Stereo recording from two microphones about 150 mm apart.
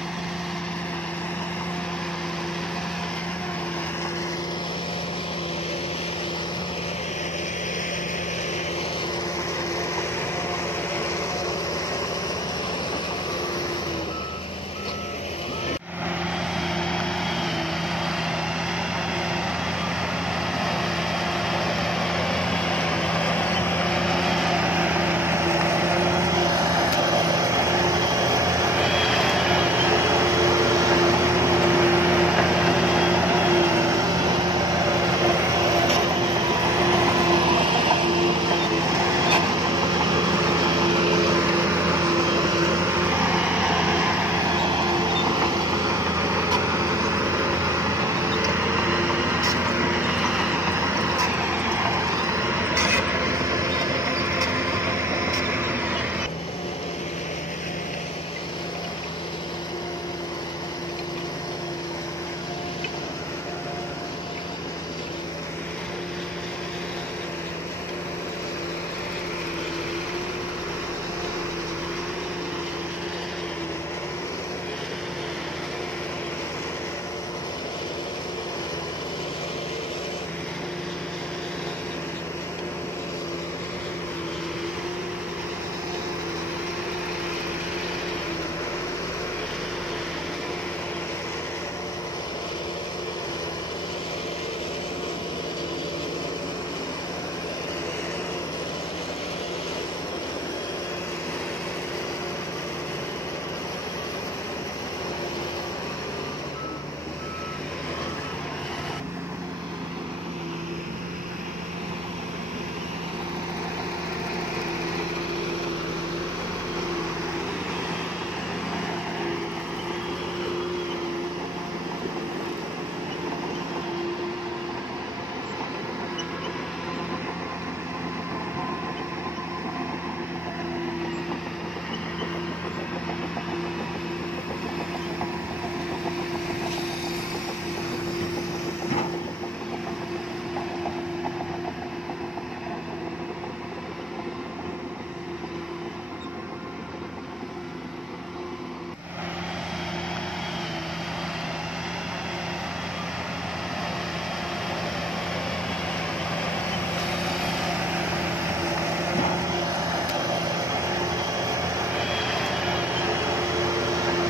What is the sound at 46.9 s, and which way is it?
Vehicle, 20° right (ahead or behind).